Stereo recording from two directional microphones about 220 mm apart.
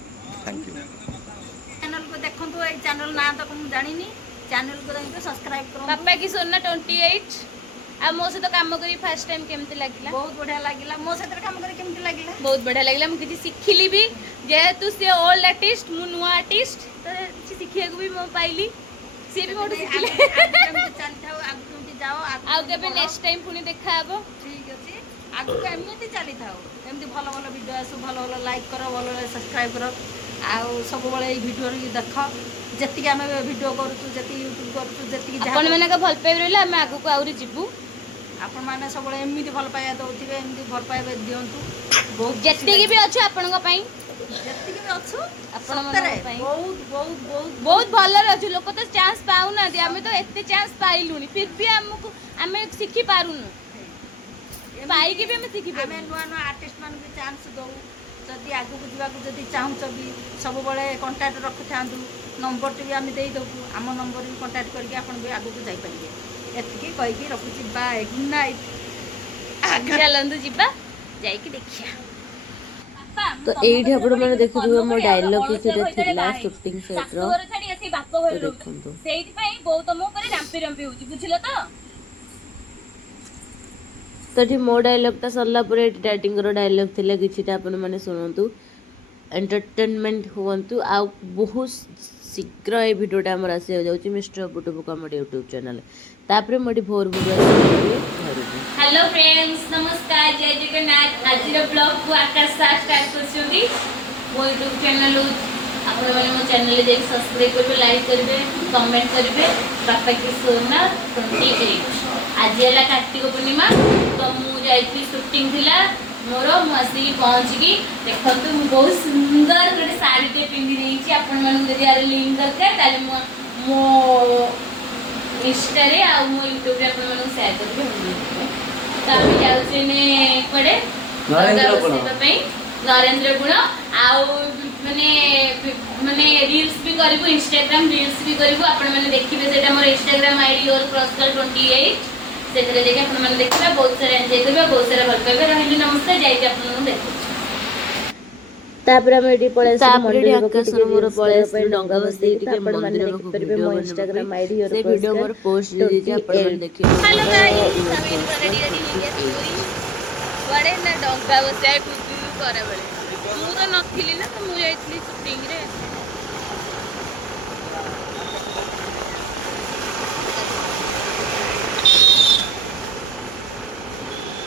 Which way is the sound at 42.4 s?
15° right (ahead or behind).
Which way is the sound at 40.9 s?
Centre (ahead or behind).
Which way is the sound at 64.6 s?
Centre (ahead or behind).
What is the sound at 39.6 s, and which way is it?
Speech, centre (ahead or behind).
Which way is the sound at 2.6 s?
5° left (ahead or behind).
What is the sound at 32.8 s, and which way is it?
Speech, centre (ahead or behind).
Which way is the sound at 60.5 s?
5° right (ahead or behind).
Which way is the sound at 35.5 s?
20° right (ahead or behind).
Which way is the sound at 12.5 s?
20° right (ahead or behind).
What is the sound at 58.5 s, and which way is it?
Speech, 5° right (ahead or behind).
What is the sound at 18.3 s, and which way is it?
A woman's voice, 10° right (ahead or behind).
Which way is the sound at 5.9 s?
15° right (ahead or behind).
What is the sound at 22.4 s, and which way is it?
A woman's voice, 20° right (ahead or behind).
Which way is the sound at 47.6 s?
15° right (ahead or behind).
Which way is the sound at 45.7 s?
15° right (ahead or behind).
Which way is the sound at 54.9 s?
15° right (ahead or behind).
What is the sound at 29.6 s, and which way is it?
Speech, 5° right (ahead or behind).